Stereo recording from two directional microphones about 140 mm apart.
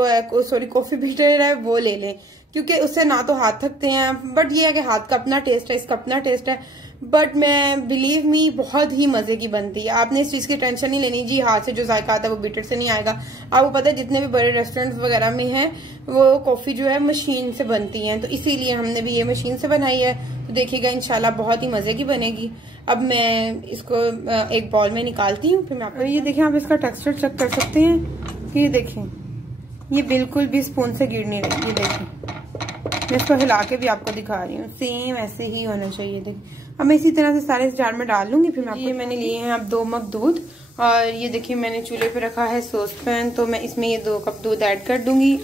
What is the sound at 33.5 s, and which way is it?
A woman's voice, 15° right (ahead or behind).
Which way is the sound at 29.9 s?
15° right (ahead or behind).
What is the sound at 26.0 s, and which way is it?
A woman's voice, 15° right (ahead or behind).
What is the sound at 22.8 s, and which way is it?
A woman's voice, 35° right (ahead or behind).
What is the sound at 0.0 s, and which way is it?
Speech, 30° right (ahead or behind).